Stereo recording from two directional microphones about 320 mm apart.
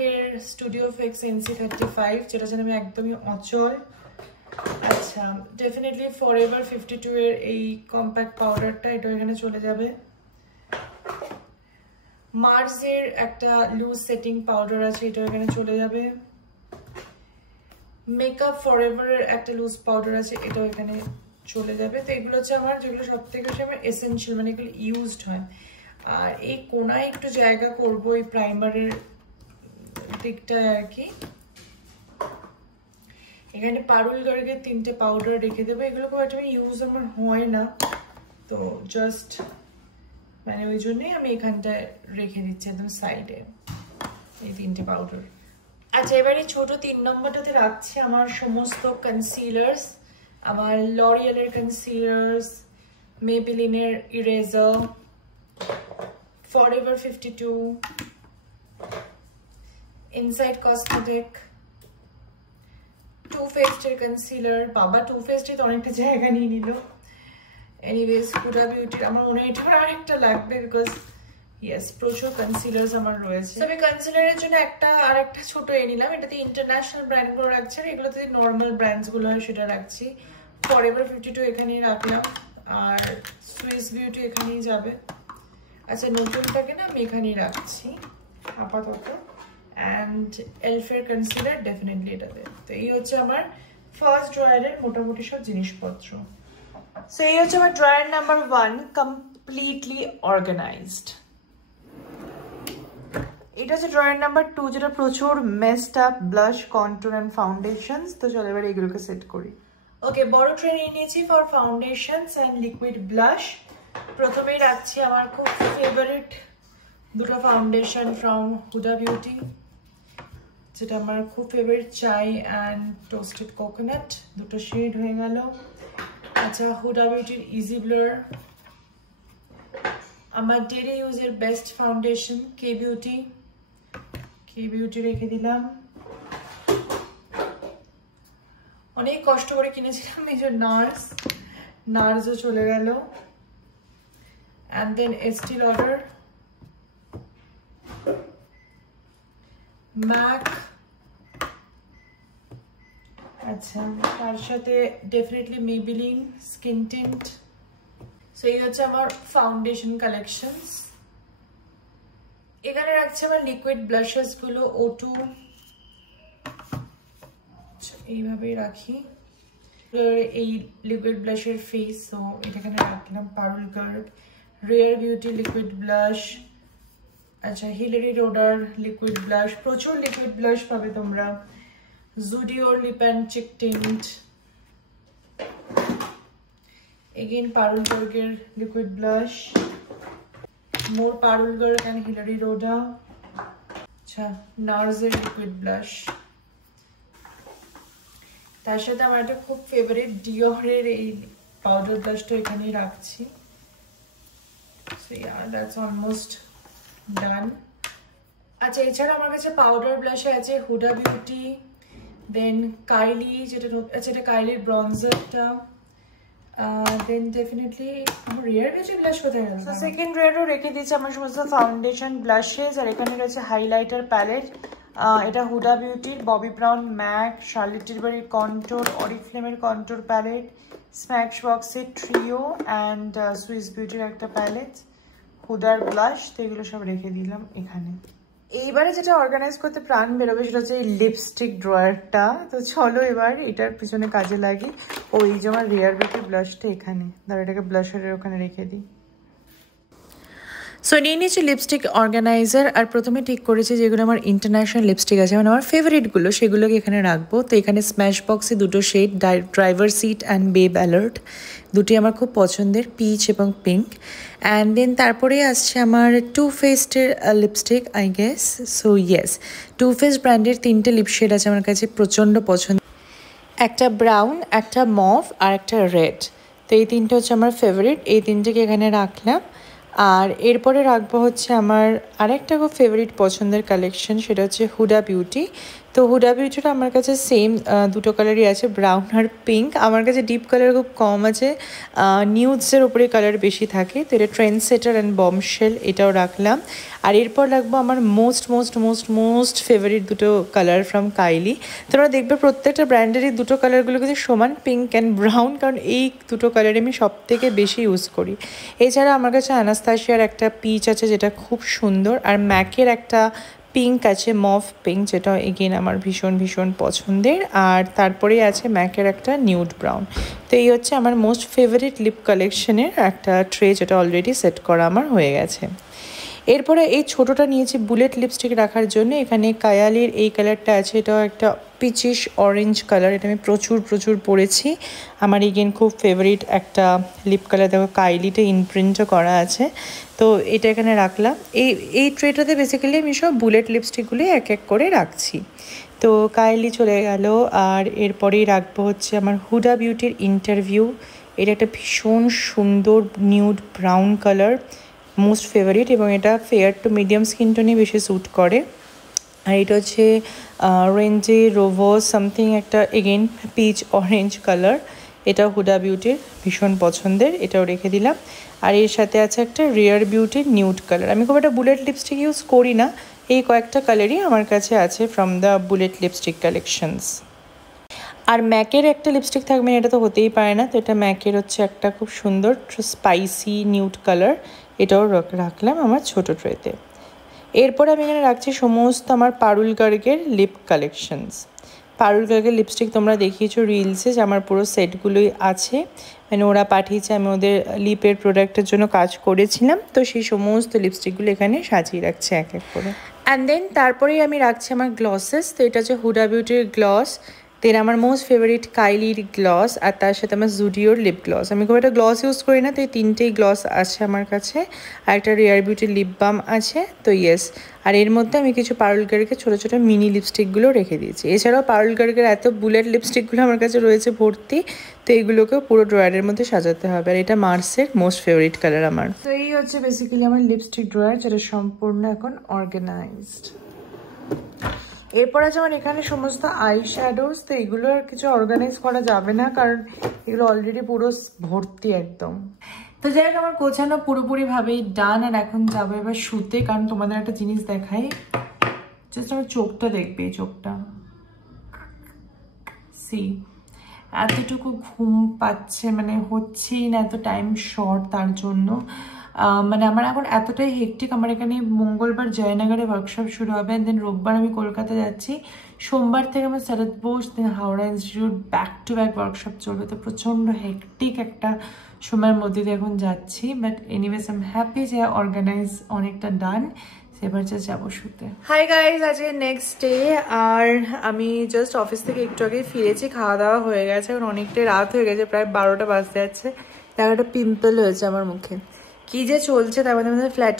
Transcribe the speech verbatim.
এর studio fix NC thirty five, যেটা যেন আমি একদমই অচল। আচ্ছা, ডেফিনেটলি ফরএভার ফিফটি টু এর এই কম্প্যাক্ট পাউডারটা, এটা এখানে চলে যাবে। মার্সের একটা লুজ সেটিং পাউডার আছে, এটা এখানে চলে যাবে। মেকআপ ফরএভারের একটা লুজ পাউডার আছে, এটাও এখানে চলে যাবে। তো এগুলো হচ্ছে আমার যেগুলো সব থেকে হচ্ছে আমার এসেনশিয়াল, মানে এগুলো ইউজড হয়। আর এই কোনায় একটু জায়গা করবো এই প্রাইমারের দিকটায় আর কি। এখানে পারুল গার্গের তিনটে পাউডার রেখে দেবো, এগুলো খুব একটা ইউজ আমার হয় না, তো জাস্ট মানে ওই জন্যই আমি এখানটায় রেখে দিচ্ছি একদম সাইডে এই তিনটে পাউডার। আচ্ছা, এবারে ছোট তিন নম্বরটাতে রাখছি আমার সমস্ত কনসিলার্স, আমার লরিয়ালের কনসিলার্স, মেবেলিনের eraser, forever fifty two, inside cosmetic, two ফেস্টের concealer. বাবা টু ফেস্টে তো অনেকটা জায়গা নিয়ে নিল। এনিওয়েজ হুডা বিউটির আমার মনে হয় এটা আরেকটা লাগবে, বিকজ ইয়েস প্রচুর কনসিলার্স আমার রয়েছে। তবে কনসিলারের জন্য একটা আর একটা ছোট এ নিলাম, এটাতে ইন্টারন্যাশনাল ব্র্যান্ডগুলো রাখছি, আর এগুলোতে নর্মাল ব্র্যান্ডসগুলো হয় সেটা রাখছি। ফরএভার ফিফটি টু এখানেই রাখলাম, আর সুইস বিউটি এখানেই যাবে। আচ্ছা, নতুনটাকে না আমি এখানেই রাখছি আপাতত। অ্যান্ড এলফের কনসিলার ডেফিনেটলি এটাতে। তো এই হচ্ছে আমার ফার্স্ট ড্রয়ারের মোটামুটি সব জিনিসপত্র। সো এই হচ্ছে আমার drawer number one, completely organised. এটা হচ্ছে ড্রয়ার নাম্বার টু, যেটা প্রচুর messed up blush, contour and foundations. তো চলো এবার এগুলোকে সেট করি। ওকে, বড় ট্রে নিয়ে নিয়েছি for foundations and liquid blush. প্রথমেই রাখছি আমার খুব ফেভারিট দুটো ফাউন্ডেশন ফ্রম হুডা বিউটি, যেটা আমার খুব ফেভারিট, চাই অ্যান্ড টোস্টেড কোকোনাট, দুটো শেড হয়ে গেল। আচ্ছা, হুডা বিউটির ইজি ব্লার, আমার ডেলি ইউজের বেস্ট ফাউন্ডেশন কে বিউটি, কে বিউটি রেখে দিলাম। অনেক কষ্ট করে কিনেছিলাম এই যে নার্স, নার্সও চলে গেল। And then এস্টি Lauder, Mac. আচ্ছা, তার সাথে ডেফিনেটলি মেবেলিন স্কিন টিন্ট। সো এই হচ্ছে আমার ফাউন্ডেশন কালেকশনস। এখানে রাখছি আমার লিকুইড ব্লাশেস গুলো, ও টু, এইভাবেই রাখি। এই লিকুইড ব্লাশের ফেস, সো এটা এখানে রাখলাম। পারুল Garg rare beauty liquid blush. আচ্ছা, হিলারি রোডার লিকুইড ব্লাশ, প্রচুর লিকুইড ব্লাশ পাবে তোমরা। জুডিওর lip and chick tint, again Parul গার্গের liquid blush, more Parul Garg and Hillary Rhoda. আচ্ছা, নার্সের লিকুইড ব্লাশ। তার সাথে আমার একটা খুব ফেভারিট ডিওরের এই পাউডার ব্লাশটা এখানেই রাখছি। So yeah, that's almost done. আচ্ছা, এছাড়া আমার কাছে পাউডার ব্লাশে আছে হুডা বিউটি, দেন কাইলি, যেটা আচ্ছা এটা কাইলির ব্রঞ্জারটা, দেন ডেফিনেটলি আমার রেয়ার বিউটি ব্লাশ কোথায় গেল? সো সেকেন্ড রেয়ারও রেখে দিয়েছি আমার সমস্ত ফাউন্ডেশন ব্লাশেস। আর এখানে রয়েছে হাইলাইটার প্যালেট, এটা Hooda বিউটির, Bobby brown Mac, Charlotte টিলবারির contour, অরিফ্লেমের contour palette, smash বক্সের ট্রিও অ্যান্ড সুইস বিউটির একটা প্যালেট, হুডার ব্লাশ। তো এগুলো সব রেখে দিলাম এখানে। এইবারে যেটা অর্গানাইজ করতে প্রাণ বেরোবে সেটা হচ্ছে এই লিপস্টিক ড্রয়ারটা। তো চলো এবার এটার পিছনে কাজে লাগি। ওই যে আমার রেয়ার বিউটি ব্লাশটা এখানে, ধর এটাকে ব্লাশারের ওখানে রেখে দিই। সো নিয়ে নিয়েছি লিপস্টিক অর্গানাইজার, আর প্রথমে ঠিক করেছি যেগুলো আমার ইন্টারন্যাশনাল লিপস্টিক আছে, মানে আমার ফেভারিটগুলো, সেগুলোকে এখানে রাখবো। তো এখানে স্ম্যাশ বক্সে দুটো shade, driver seat and babe alert, দুটি আমার খুব পছন্দের, পিচ এবং পিঙ্ক। অ্যান্ড দেন তারপরে আসছে আমার two ফেস্টের lipstick I guess. So yes, two fest ব্র্যান্ডের তিনটে লিপ শেড আছে আমার কাছে প্রচণ্ড পছন্দ, একটা ব্রাউন, একটা মভ আর একটা রেড। তো এই তিনটে হচ্ছে আমার ফেভারিট, এই তিনটেকে এখানে রাখলাম। আর এরপরে রাখবো হচ্ছে আমার আরেকটা খুব ফেভারিট পছন্দের কালেকশন, সেটা হচ্ছে হুডা বিউটি। তো হুডা বিউটিটা আমার কাছে সেম দুটো কালারই আছে, ব্রাউন আর পিঙ্ক। আমার কাছে ডিপ কালার খুব কম আছে, নিউডসের ওপরে কালার বেশি থাকে। তো এটা ট্রেন্ড সেটার অ্যান্ড বমশেল, এটাও রাখলাম। আর এরপর রাখবো আমার most most most most favourite দুটো কালার ফ্রম কাইলি। তোমরা দেখবে প্রত্যেকটা ব্র্যান্ডেরই দুটো কালারগুলো কিন্তু সমান, পিঙ্ক অ্যান্ড ব্রাউন, কারণ এই দুটো কালারে আমি সব থেকে বেশি ইউজ করি। এছাড়া আমার কাছে আনাস্তাসিয়ার একটা পিচ আছে যেটা খুব সুন্দর, আর ম্যাকের একটা পিঙ্ক আছে, মভ পিঙ্ক, যেটা এগেন আমার ভীষণ ভীষণ পছন্দের। আর তারপরেই আছে ম্যাকের একটা নিউড ব্রাউন। তো এই হচ্ছে আমার মোস্ট ফেভারিট লিপ কালেকশনের একটা ট্রে, যেটা অলরেডি সেট করা আমার হয়ে গেছে। এরপরে এই ছোটোটা নিয়েছি বুলেট লিপস্টিক রাখার জন্য। এখানে কায়ালির এই কালারটা আছে, এটাও একটা পিচিশ অরেঞ্জ কালার, এটা আমি প্রচুর প্রচুর পরেছি, আমার এগেন খুব ফেভারিট একটা লিপ কালার। দেখো কাইলিতে ইনপ্রিন্টও করা আছে, তো এটা এখানে রাখলাম। এই এই ট্রেটাতে বেসিক্যালি আমি সব বুলেট লিপস্টিকগুলি এক এক করে রাখছি। তো কাইলি চলে গেল, আর এরপরেই রাখবো হচ্ছে আমার হুডা বিউটির ইন্টারভিউ। এটা একটা ভীষণ সুন্দর nude brown colour, most favourite, এবং এটা ফেয়ার টু মিডিয়াম স্কিন টোনে বেশি স্যুট করে। আর এটা হচ্ছে রেঞ্জে রোভোস সামথিং একটা, এগেন পিচ অরেঞ্জ কালার, এটা হুডা বিউটির ভীষণ পছন্দের, এটাও রেখে দিলাম। আর এর সাথে আছে একটা রেয়ার বিউটির নিউড কালার। আমি খুব একটা বুলেট লিপস্টিক ইউজ করি না, এই কয়েকটা কালারই আমার কাছে আছে from the bullet lipstick collections. আর ম্যাকের একটা লিপস্টিক থাকবে, এটা তো হতেই পারে না। তো এটা ম্যাকের হচ্ছে একটা খুব সুন্দর স্পাইসি নিউড কালার, এটাও রাখলাম আমার ছোটো ট্রেতে। এরপর আমি এখানে রাখছি সমস্ত আমার পারুল গার্গের লিপ কালেকশনস। পারুল গার্গের লিপস্টিক তোমরা দেখিয়েছো রিলসে, যে আমার পুরো সেটগুলোই আছে, মানে ওরা পাঠিয়েছে, আমি ওদের লিপের প্রোডাক্টের জন্য কাজ করেছিলাম। তো সেই সমস্ত লিপস্টিকগুলো এখানে সাজিয়ে রাখছি এক এক করে। অ্যান্ড দেন তারপরেই আমি রাখছি আমার গ্লসেস। তো এটা হচ্ছে হুডা বিউটির গ্লস, দেন আমার মোস্ট ফেভারিট কাইলির গ্লস, আর তার সাথে আমার জুডিওর লিপ গ্লস। আমি খুব একটা গ্লস ইউজ করি না, তো এই তিনটেই গ্লস আছে আমার কাছে। আর একটা রেয়ার বিউটির লিপ বাম আছে। তো ইয়েস, আর এর মধ্যে আমি কিছু পারুল গার্গের ছোটো ছোটো মিনি লিপস্টিকগুলো রেখে দিয়েছি। এছাড়াও পারুল গার্গের এত বুলেট লিপস্টিকগুলো আমার কাছে রয়েছে ভর্তি, তো এইগুলোকেও পুরো ড্রয়ারের মধ্যে সাজাতে হবে। আর এটা মার্সের মোস্ট ফেভারিট কালার আমার। তো এই হচ্ছে বেসিক্যালি আমার লিপস্টিক ড্রয়ার, যেটা সম্পূর্ণ এখন অর্গানাইজড। এরপর আছে আমার এখানে সমস্ত আই শ্যাডোজ। তো এগুলো আর কিছু অর্গানাইজ করা যাবে না, কারণ এগুলো অলরেডি পুরো ভর্তি একদম। তো যাই হোক, আমার গোছানো পুরোপুরিভাবেই ডান। আর এখন যাবো এবার শুতে, কারণ তোমাদের একটা জিনিস দেখাই, জাস্ট আমার চোখটা দেখবে, এই চোখটা সি এতটুকু ঘুম পাচ্ছে, মানে হচ্ছেই না, এত টাইম শর্ট তার জন্য। মানে আমার এখন এতটাই হেকটিক। আমার এখানে মঙ্গলবার জয়নগরে ওয়ার্কশপ শুরু হবে, অ্যান্ড দেন রোববার আমি কলকাতা যাচ্ছি, সোমবার থেকে আমার শরৎ বোস, দেন Howrah institute, back to back workshop চলবে। তো প্রচণ্ড হেকটিক একটা সময়ের মধ্যে দিয়ে এখন যাচ্ছি, but anyways I am happy যে অর্গানাইজ অনেকটা ডান। এবার যা যাবো শুতে। হাই গাইজ, আজকে নেক্সট ডে, আর আমি জাস্ট অফিস থেকে একটু আগে ফিরেছি, খাওয়া দাওয়া হয়ে গেছে, এখন অনেকটাই রাত হয়ে গেছে, প্রায় বারোটা বাজতে যাচ্ছে। দেখো একটা পিম্পল হয়েছে আমার মুখে, কি যে চলছে তার মধ্যে আমাদের ফ্ল্যাট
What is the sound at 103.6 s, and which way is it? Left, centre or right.
A woman's voice, centre.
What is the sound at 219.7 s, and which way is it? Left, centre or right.
Speech, centre.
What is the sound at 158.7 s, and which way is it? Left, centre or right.
Speech, right.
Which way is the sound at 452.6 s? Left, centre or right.
Centre.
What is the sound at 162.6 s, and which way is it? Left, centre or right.
Speech, right.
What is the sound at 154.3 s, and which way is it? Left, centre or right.
Speech, right.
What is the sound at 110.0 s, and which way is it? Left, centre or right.
A woman's voice, right.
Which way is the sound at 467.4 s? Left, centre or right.
Centre.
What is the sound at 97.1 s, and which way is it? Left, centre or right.
A woman's voice, centre.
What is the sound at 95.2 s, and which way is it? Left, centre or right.
A woman's voice, right.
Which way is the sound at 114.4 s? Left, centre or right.
Right.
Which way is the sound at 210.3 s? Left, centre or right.
Right.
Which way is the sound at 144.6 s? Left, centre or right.
Right.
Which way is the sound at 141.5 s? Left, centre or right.
Right.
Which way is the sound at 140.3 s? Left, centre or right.
Right.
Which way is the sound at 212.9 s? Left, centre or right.
Right.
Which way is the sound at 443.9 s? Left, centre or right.
Centre.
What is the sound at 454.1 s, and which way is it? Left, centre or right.
A woman's voice, centre.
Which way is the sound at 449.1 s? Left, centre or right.
Centre.